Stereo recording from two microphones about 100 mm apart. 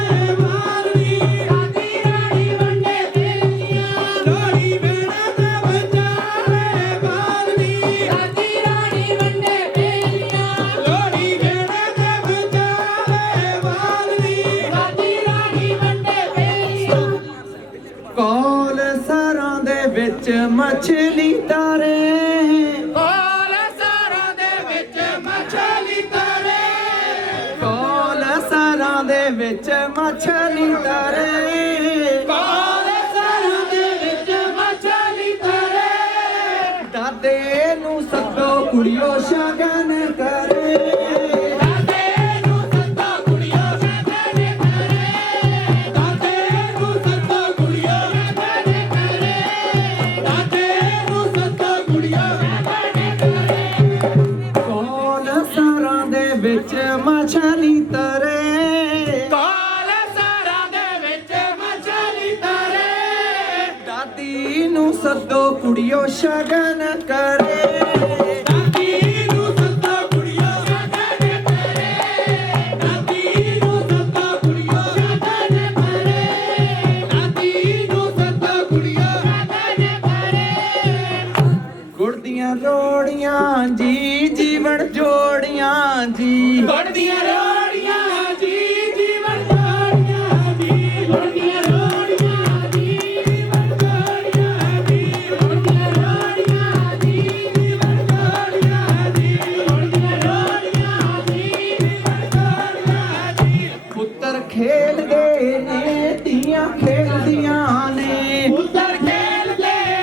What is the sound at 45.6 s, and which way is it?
Music, 45° left (ahead or behind).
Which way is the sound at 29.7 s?
10° right (ahead or behind).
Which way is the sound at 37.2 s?
5° left (ahead or behind).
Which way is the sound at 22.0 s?
20° right (ahead or behind).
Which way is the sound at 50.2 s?
45° left (ahead or behind).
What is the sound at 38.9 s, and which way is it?
Music, 35° left (ahead or behind).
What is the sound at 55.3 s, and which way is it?
Music, 15° right (ahead or behind).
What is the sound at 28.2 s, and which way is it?
Chant, 5° right (ahead or behind).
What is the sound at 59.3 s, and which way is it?
Music, 60° left (ahead or behind).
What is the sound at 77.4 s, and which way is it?
Music, 50° left (ahead or behind).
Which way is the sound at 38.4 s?
20° left (ahead or behind).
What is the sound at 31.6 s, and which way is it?
Chant, 15° right (ahead or behind).